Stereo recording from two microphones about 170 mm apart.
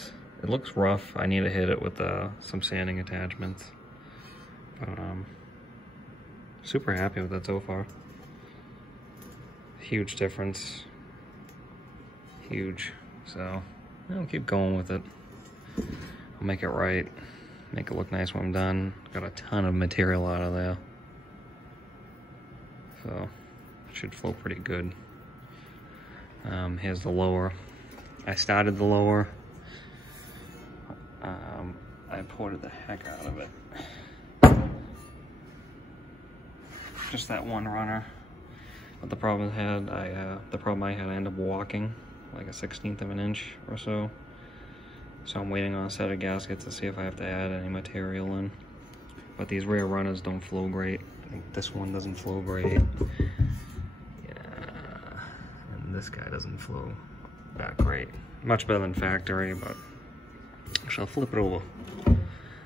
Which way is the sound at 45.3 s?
Centre (ahead or behind).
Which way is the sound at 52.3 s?
25° left (ahead or behind).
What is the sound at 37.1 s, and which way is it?
Speech, 15° left (ahead or behind).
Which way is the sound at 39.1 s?
Centre (ahead or behind).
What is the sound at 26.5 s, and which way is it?
Speech, centre (ahead or behind).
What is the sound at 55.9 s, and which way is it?
Speech, 15° left (ahead or behind).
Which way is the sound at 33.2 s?
Centre (ahead or behind).